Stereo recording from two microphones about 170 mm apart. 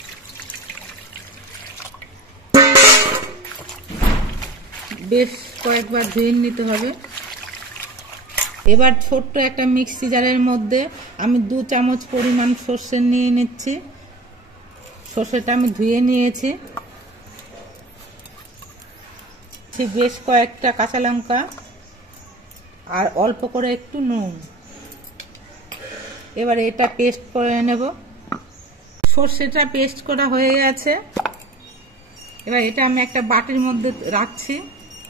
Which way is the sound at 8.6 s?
50° right (ahead or behind).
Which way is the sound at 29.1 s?
60° right (ahead or behind).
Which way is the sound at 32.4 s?
60° right (ahead or behind).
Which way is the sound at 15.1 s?
45° right (ahead or behind).